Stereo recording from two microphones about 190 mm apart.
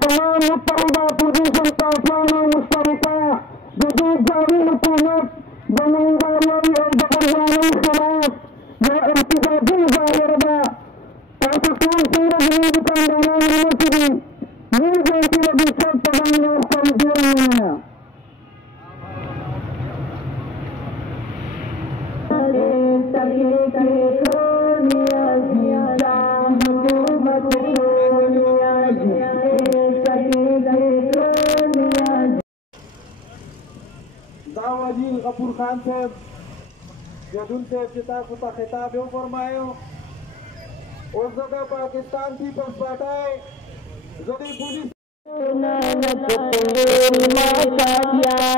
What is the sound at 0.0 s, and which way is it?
Music, 25° left (ahead or behind).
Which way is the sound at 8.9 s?
50° left (ahead or behind).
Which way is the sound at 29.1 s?
50° left (ahead or behind).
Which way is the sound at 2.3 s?
30° left (ahead or behind).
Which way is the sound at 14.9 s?
45° left (ahead or behind).